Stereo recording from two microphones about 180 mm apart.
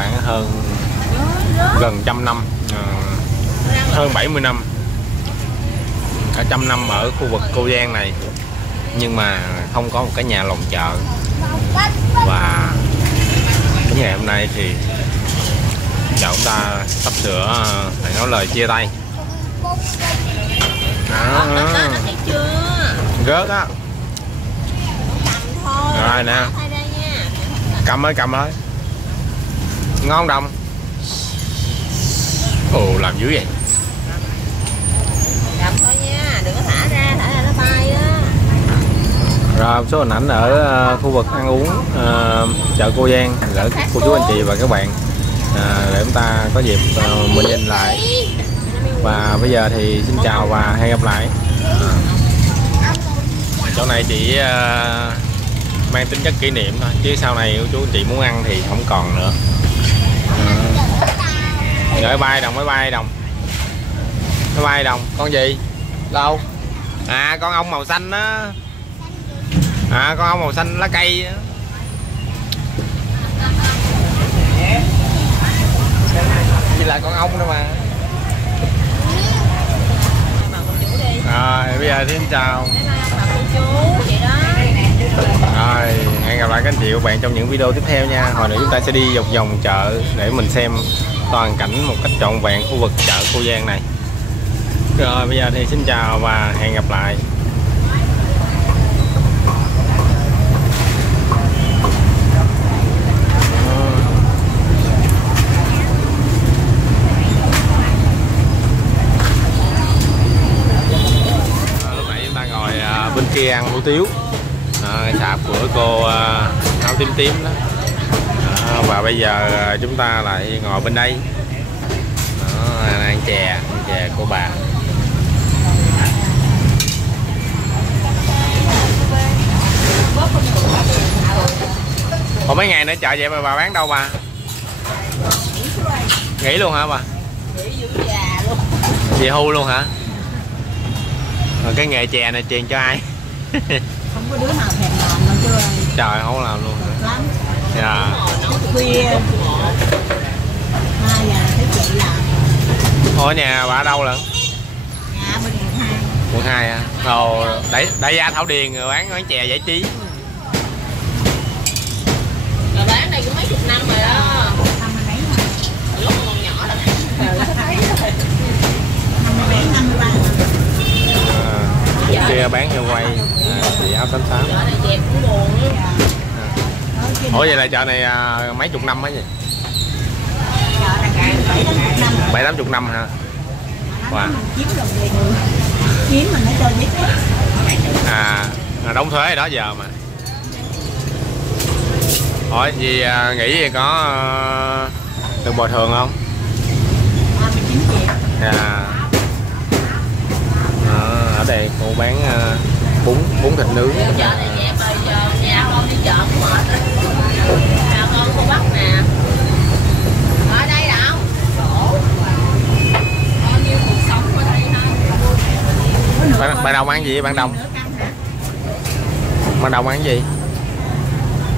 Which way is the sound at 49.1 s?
5° left (ahead or behind).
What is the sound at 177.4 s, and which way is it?
Speech, 20° left (ahead or behind).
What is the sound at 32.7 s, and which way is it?
Speech, 5° left (ahead or behind).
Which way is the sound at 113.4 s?
20° left (ahead or behind).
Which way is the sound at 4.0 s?
Centre (ahead or behind).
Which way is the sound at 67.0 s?
5° left (ahead or behind).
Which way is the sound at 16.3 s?
5° left (ahead or behind).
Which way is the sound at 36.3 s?
5° right (ahead or behind).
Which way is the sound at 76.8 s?
20° right (ahead or behind).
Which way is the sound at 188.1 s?
5° left (ahead or behind).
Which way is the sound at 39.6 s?
5° left (ahead or behind).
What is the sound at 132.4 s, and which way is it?
Speech, 5° left (ahead or behind).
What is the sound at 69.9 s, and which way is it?
Speech, 5° left (ahead or behind).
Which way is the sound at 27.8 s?
15° left (ahead or behind).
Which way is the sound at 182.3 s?
10° left (ahead or behind).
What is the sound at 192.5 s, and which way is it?
Speech, centre (ahead or behind).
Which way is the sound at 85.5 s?
5° left (ahead or behind).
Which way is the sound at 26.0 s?
15° left (ahead or behind).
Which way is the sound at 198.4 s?
10° right (ahead or behind).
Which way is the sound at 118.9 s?
10° left (ahead or behind).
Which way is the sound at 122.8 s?
15° left (ahead or behind).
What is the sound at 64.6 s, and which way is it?
Speech, 5° left (ahead or behind).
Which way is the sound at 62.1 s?
5° left (ahead or behind).